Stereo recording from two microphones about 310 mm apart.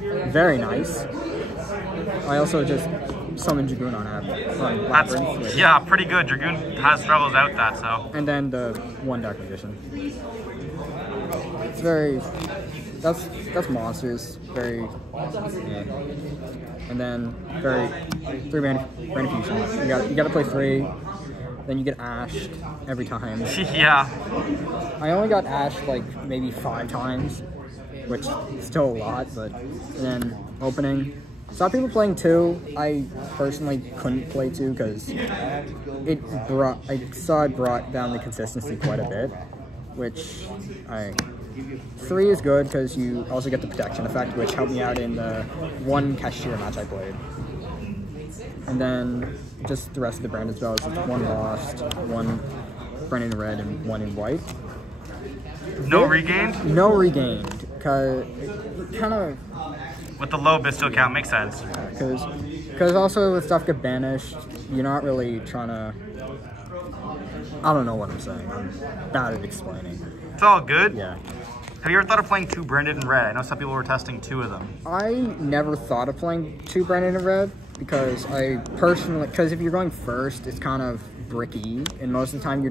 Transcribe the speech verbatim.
Very nice. I also just summoned Dragoon on app. On That's, Labyrinth, yeah, pretty good. Dragoon has struggles out that, so. And then the one deck condition. It's very, that's that's monsters. Very, yeah. And then very, three mana, mana fusion. You got you got to play three. Then you get ashed every time. Yeah. I only got ashed like maybe five times, which is still a lot. But and then opening. Saw people playing two. I personally couldn't play two because it brought. I saw it brought down the consistency quite a bit, which I. Three is good because you also get the protection effect, which helped me out in the one cashier match I played. And then just the rest of the brand as well is one lost, one brand in red, and one in white. No regained? No regained, because it kind of... With the low Bestial count, makes sense. Because because also with stuff get banished, you're not really trying to... I don't know what I'm saying. I'm bad at explaining. It's all good. Yeah. Have you ever thought of playing two Branded in red? I know some people were testing two of them. I never thought of playing two Branded in red because I personally, because if you're going first, it's kind of bricky, and most of the time you're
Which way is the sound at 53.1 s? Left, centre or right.
Centre.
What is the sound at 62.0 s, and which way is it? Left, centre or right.
A man's voice, centre.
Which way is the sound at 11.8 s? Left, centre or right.
Centre.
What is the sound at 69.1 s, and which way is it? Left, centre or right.
Speech, centre.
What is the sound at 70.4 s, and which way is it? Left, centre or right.
Speech, centre.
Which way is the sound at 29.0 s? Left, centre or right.
Centre.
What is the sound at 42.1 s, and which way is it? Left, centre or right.
Speech, centre.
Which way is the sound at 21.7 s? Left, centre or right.
Centre.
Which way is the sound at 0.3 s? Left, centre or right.
Centre.